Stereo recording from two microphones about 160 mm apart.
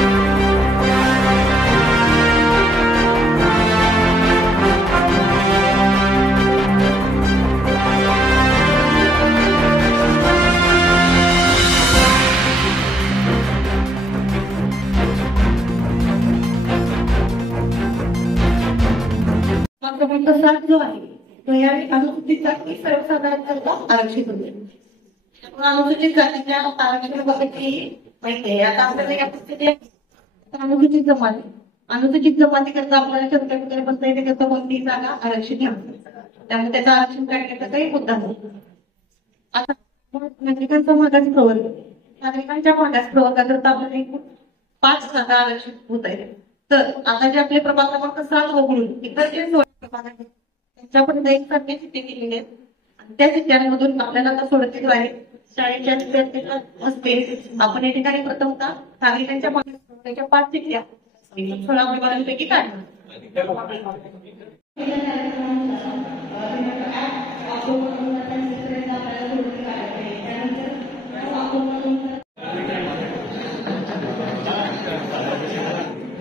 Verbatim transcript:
प्रसाद जो आहे तो या अनुसूचित जाती सर्वसाधारण आरक्षित होते. अनुसूचित जातीच्या आरक्षणाबाबतची माहिती आहे. आता आपल्याला या पुस्तकात अनुसूचित जमाती अनुसूचित जमाती करता आपल्याला शंका वगैरे बसता येते करता कोणती जागा आरक्षित घ्यावी, त्यामुळे त्याचा आरक्षण काढण्याचा काही मुद्दा नव्हता. आता नागरिकांचा मागास प्रवर्ग नागरिकांच्या मागास प्रवर्गाकरता आपल्याला एकूण पाच जागा आरक्षित होत आहेत. तर आता जे आपले प्रभाग क्रमांक सात वगळून इतर जे सोळा प्रभाग आहेत त्यांच्यापर्यंत एक सारख्या चिठ्ठी केलेली आहेत आणि त्या चिठ्ठ्यांमधून आपल्याला आता सोडतीद्वारे शाळेच्या विद्यार्थ्यांना हस्ते आपण या ठिकाणी प्रथमतः नागरिकांच्या मागास पाच चिठ्ठ्या सोळा प्रभागांपैकी काढणार.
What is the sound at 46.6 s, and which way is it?
A woman's voice, 75° right (ahead or behind).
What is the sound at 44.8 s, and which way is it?
A woman's voice, 80° right.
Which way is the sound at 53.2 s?
75° right (ahead or behind).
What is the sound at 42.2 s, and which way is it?
A woman's voice, 70° right (ahead or behind).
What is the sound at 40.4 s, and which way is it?
A woman's voice, 70° right (ahead or behind).